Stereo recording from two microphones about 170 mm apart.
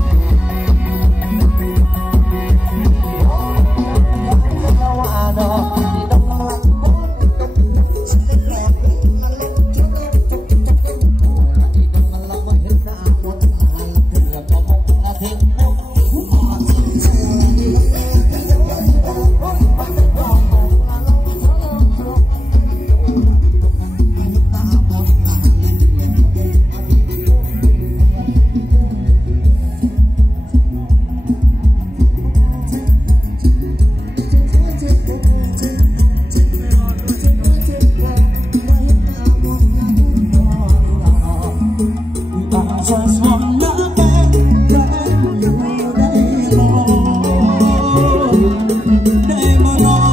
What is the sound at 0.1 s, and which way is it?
Music, 5° right (ahead or behind).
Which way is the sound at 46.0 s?
80° right.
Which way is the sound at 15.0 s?
45° right (ahead or behind).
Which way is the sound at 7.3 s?
75° right (ahead or behind).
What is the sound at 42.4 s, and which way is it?
Music, 35° right (ahead or behind).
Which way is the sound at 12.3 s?
75° right (ahead or behind).